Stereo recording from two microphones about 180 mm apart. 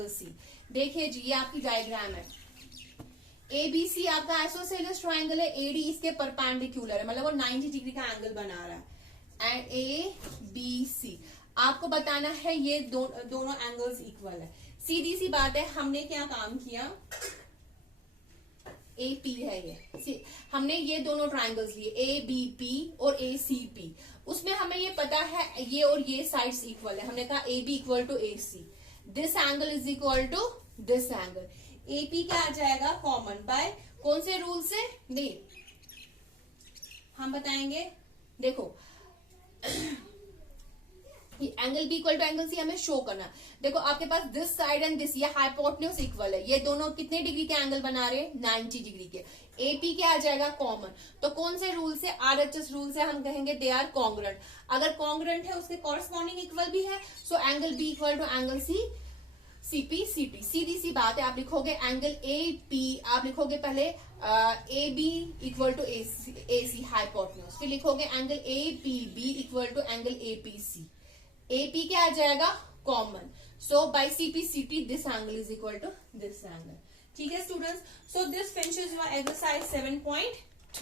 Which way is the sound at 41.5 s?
25° right (ahead or behind).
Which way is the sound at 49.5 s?
25° right (ahead or behind).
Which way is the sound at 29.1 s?
25° right (ahead or behind).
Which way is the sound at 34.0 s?
30° right (ahead or behind).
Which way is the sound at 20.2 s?
30° right (ahead or behind).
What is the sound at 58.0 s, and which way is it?
A woman's voice, 25° right (ahead or behind).